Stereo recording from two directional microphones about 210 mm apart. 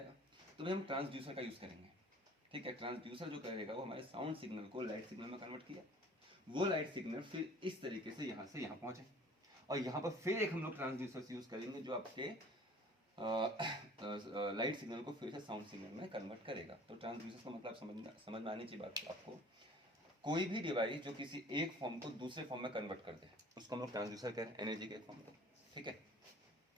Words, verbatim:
तो भाई हम ट्रांसड्यूसर का यूज़ करेंगे, ठीक है। ट्रांसड्यूसर जो करेगा वो हमारे साउंड सिग्नल को लाइट सिग्नल में कन्वर्ट किया, वो लाइट सिग्नल फिर इस तरीके से यहाँ से यहाँ पहुँचे, और यहाँ पर फिर एक हम लोग ट्रांसड्यूसर यूज़ करेंगे जो आपके लाइट सिग्नल को फिर से साउंड सिग्नल में कन्वर्ट करेगा। तो ट्रांसड्यूसर का मतलब समझ समझ में आने की बात आपको, कोई भी डिवाइस जो किसी एक फॉर्म को दूसरे फॉर्म में कन्वर्ट कर दे उसको हम लोग ट्रांसड्यूसर करें, एनर्जी के फॉर्म को, ठीक है।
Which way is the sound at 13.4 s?
20° right (ahead or behind).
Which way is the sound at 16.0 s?
25° right (ahead or behind).